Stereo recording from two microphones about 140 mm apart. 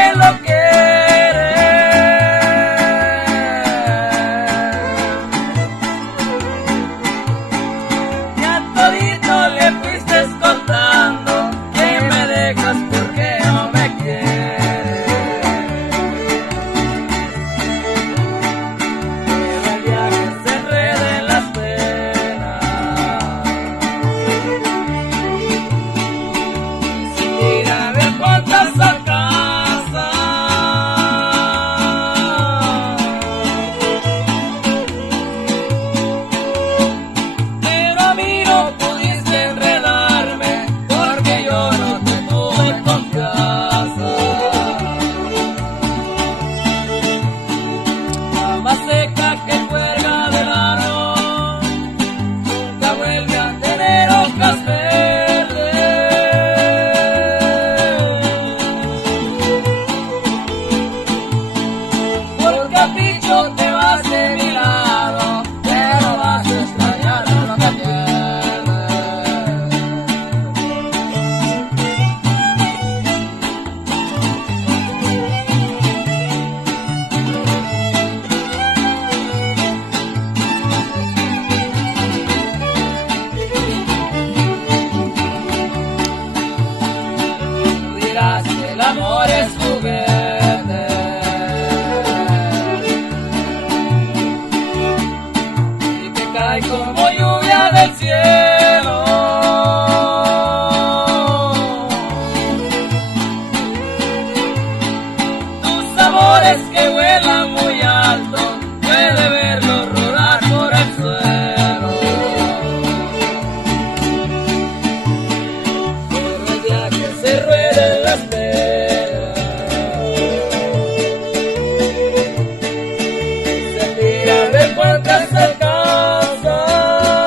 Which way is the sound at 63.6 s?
10° left (ahead or behind).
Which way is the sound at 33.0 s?
40° left (ahead or behind).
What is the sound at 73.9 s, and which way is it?
Music, 40° left (ahead or behind).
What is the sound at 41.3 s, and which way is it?
Music, 10° left (ahead or behind).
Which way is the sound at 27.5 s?
40° left (ahead or behind).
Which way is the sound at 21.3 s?
Centre (ahead or behind).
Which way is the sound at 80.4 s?
35° left (ahead or behind).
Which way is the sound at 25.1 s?
35° left (ahead or behind).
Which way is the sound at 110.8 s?
10° left (ahead or behind).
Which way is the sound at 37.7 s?
45° left (ahead or behind).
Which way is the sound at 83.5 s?
40° left (ahead or behind).